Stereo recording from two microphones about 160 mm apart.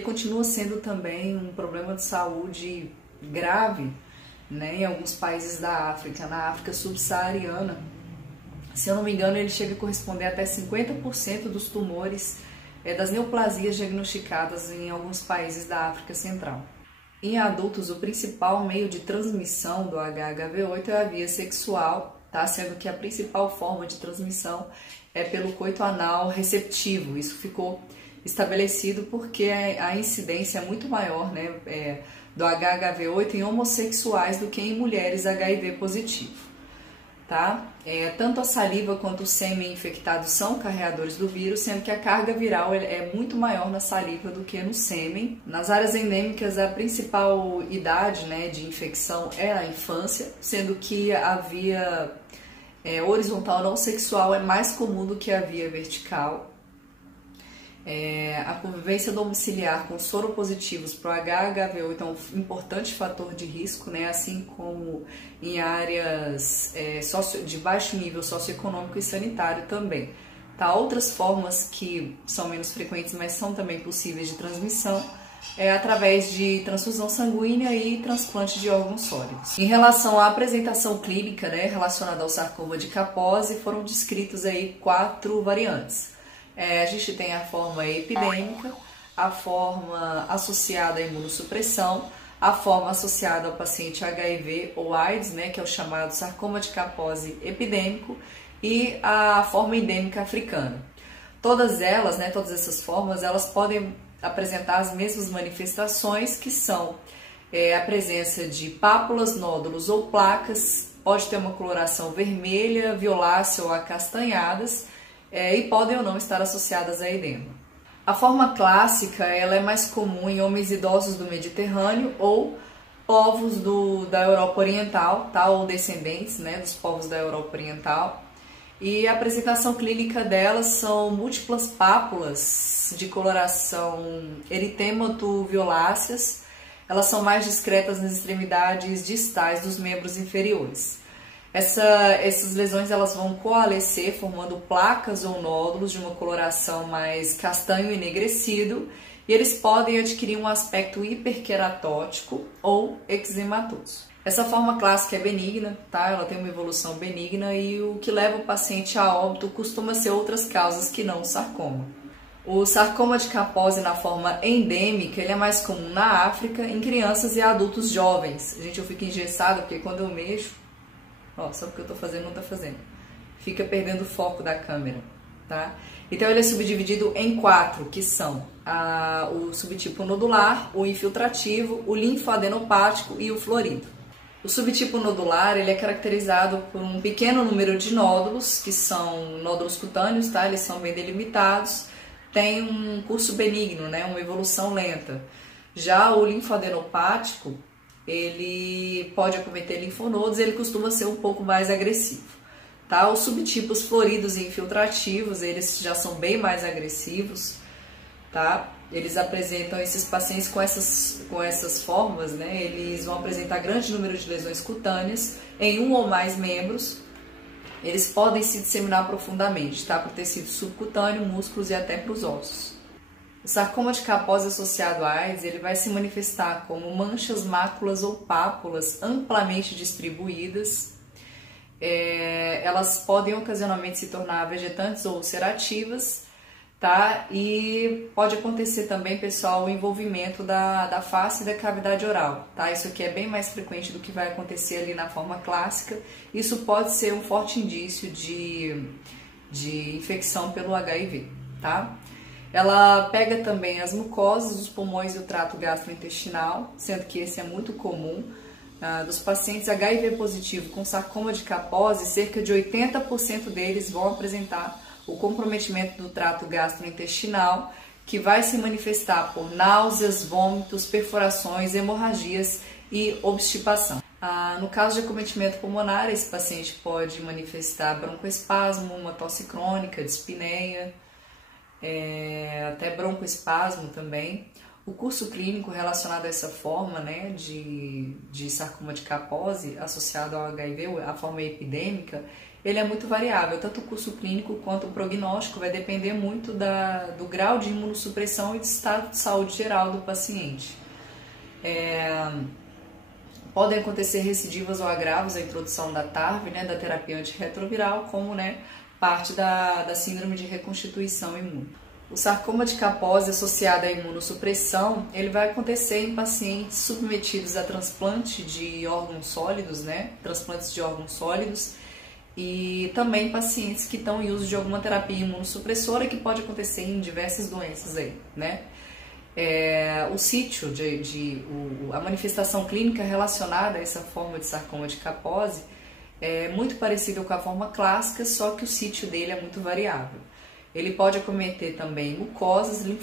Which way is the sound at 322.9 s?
15° right (ahead or behind).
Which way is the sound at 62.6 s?
15° right (ahead or behind).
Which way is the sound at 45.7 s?
15° right (ahead or behind).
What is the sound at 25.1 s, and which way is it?
Speech, 15° right (ahead or behind).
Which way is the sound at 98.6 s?
15° right (ahead or behind).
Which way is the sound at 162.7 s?
15° right (ahead or behind).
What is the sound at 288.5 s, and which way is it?
Speech, 15° right (ahead or behind).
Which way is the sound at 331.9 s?
15° right (ahead or behind).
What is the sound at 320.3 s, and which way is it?
Speech, 15° right (ahead or behind).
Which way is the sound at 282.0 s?
15° right (ahead or behind).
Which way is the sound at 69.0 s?
15° right (ahead or behind).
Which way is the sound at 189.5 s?
15° right (ahead or behind).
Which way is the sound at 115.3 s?
15° right (ahead or behind).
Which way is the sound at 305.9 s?
15° right (ahead or behind).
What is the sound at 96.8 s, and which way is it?
Speech, 15° right (ahead or behind).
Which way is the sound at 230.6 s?
15° right (ahead or behind).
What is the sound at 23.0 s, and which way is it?
Speech, 15° right (ahead or behind).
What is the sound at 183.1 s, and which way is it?
Speech, 15° right (ahead or behind).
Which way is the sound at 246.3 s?
15° right (ahead or behind).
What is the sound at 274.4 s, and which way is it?
Speech, 15° right (ahead or behind).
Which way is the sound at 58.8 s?
20° right (ahead or behind).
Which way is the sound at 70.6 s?
15° right (ahead or behind).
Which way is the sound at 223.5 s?
15° right (ahead or behind).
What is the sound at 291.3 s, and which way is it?
Speech, 15° right (ahead or behind).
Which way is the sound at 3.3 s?
15° right (ahead or behind).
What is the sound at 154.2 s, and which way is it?
A woman's voice, 15° right (ahead or behind).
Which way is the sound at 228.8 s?
15° right (ahead or behind).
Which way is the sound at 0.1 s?
15° right (ahead or behind).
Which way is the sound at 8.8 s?
15° right (ahead or behind).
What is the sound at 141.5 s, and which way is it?
A woman's voice, 15° right (ahead or behind).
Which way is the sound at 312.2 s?
15° right (ahead or behind).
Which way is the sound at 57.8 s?
20° right (ahead or behind).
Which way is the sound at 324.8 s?
15° right (ahead or behind).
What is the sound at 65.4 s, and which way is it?
Speech, 15° right (ahead or behind).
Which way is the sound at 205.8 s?
15° right (ahead or behind).